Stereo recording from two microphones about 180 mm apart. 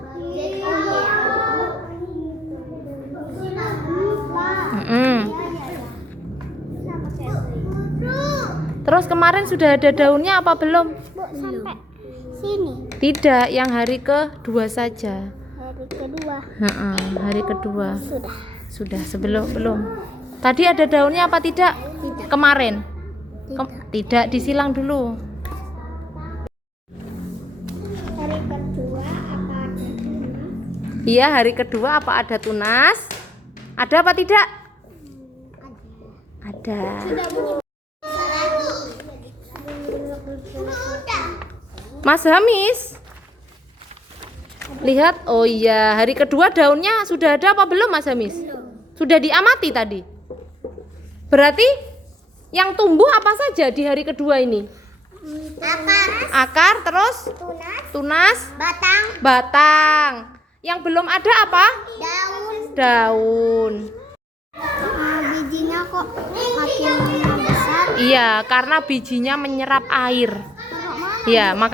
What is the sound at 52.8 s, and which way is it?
A woman's voice, 10° right (ahead or behind).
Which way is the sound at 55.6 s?
15° right (ahead or behind).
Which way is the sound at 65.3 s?
15° right (ahead or behind).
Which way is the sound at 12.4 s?
30° right (ahead or behind).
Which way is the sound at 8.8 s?
5° right (ahead or behind).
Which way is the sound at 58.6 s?
10° right (ahead or behind).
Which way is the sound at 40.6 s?
5° right (ahead or behind).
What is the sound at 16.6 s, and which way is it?
A woman's voice, 5° left (ahead or behind).